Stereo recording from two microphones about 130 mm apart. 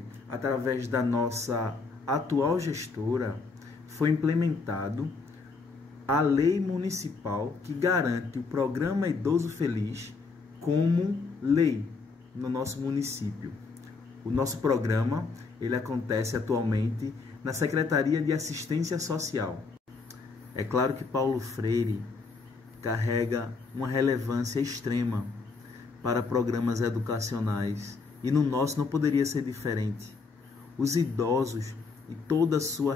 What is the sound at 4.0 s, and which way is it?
Speech, 30° right (ahead or behind).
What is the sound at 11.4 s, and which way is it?
Speech, 25° right (ahead or behind).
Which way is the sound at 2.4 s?
25° right (ahead or behind).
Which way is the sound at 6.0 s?
25° right (ahead or behind).